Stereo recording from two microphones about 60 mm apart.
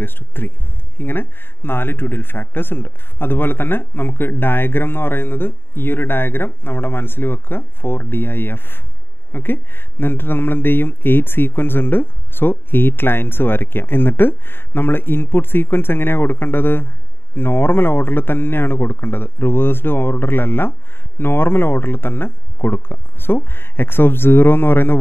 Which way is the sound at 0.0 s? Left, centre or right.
Left.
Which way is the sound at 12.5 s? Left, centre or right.
Left.